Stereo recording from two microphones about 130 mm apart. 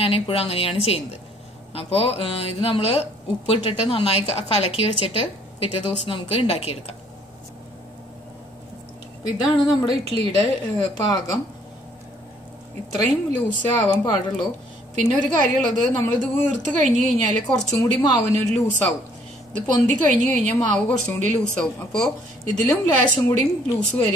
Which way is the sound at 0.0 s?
50° left (ahead or behind).